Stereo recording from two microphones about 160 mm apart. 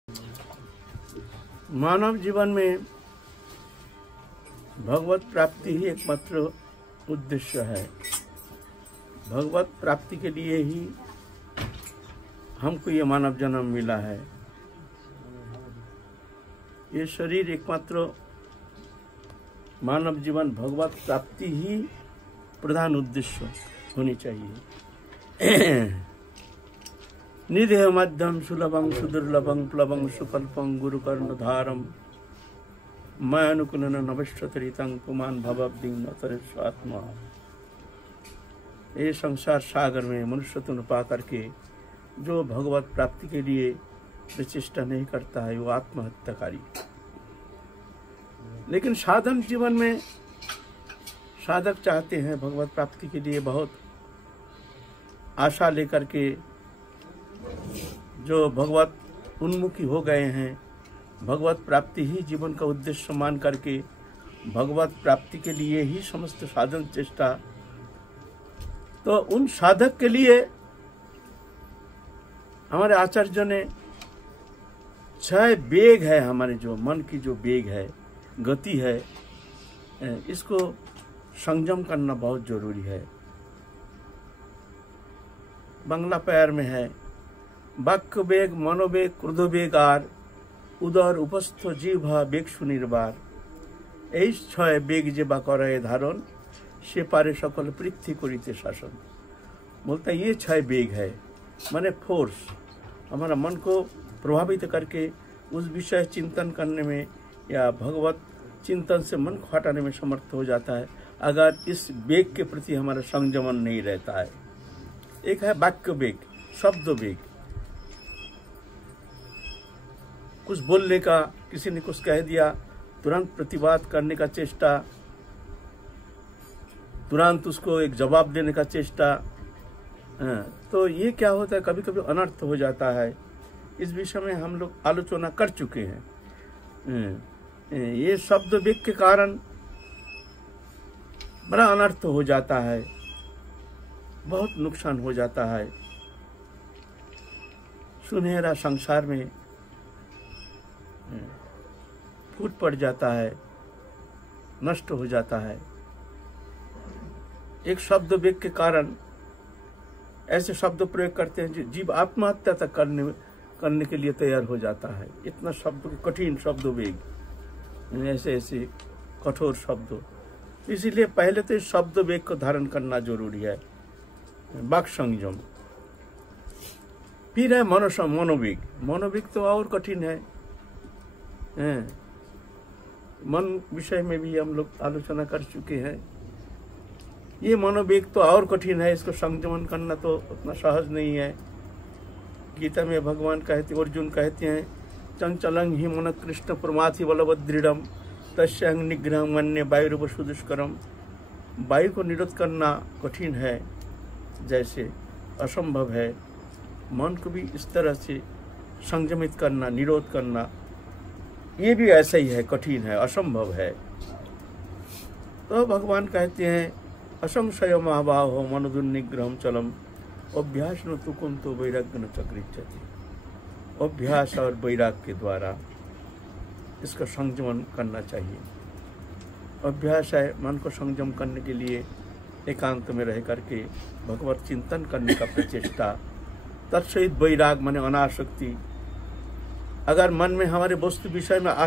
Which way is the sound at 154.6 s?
5° right (ahead or behind).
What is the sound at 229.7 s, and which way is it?
A man's voice, 5° right (ahead or behind).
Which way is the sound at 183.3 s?
5° right (ahead or behind).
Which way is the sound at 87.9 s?
5° right (ahead or behind).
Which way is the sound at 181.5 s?
5° right (ahead or behind).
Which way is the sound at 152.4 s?
10° right (ahead or behind).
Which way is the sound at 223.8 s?
5° right (ahead or behind).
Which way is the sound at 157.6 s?
5° right (ahead or behind).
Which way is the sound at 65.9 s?
5° right (ahead or behind).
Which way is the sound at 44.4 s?
5° right (ahead or behind).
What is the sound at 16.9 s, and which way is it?
A man's voice, 5° right (ahead or behind).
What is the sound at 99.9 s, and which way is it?
A man's voice, 10° right (ahead or behind).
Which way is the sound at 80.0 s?
10° right (ahead or behind).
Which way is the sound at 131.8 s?
10° right (ahead or behind).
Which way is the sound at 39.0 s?
5° right (ahead or behind).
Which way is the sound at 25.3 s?
10° right (ahead or behind).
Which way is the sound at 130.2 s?
5° right (ahead or behind).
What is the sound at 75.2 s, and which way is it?
A man's voice, 5° right (ahead or behind).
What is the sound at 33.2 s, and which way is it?
A man's voice, 5° right (ahead or behind).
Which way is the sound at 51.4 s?
5° right (ahead or behind).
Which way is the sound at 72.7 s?
5° right (ahead or behind).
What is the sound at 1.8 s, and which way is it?
A man's voice, 5° right (ahead or behind).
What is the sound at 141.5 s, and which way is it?
A man's voice, 5° right (ahead or behind).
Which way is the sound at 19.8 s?
10° right (ahead or behind).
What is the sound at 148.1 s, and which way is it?
A man's voice, 5° right (ahead or behind).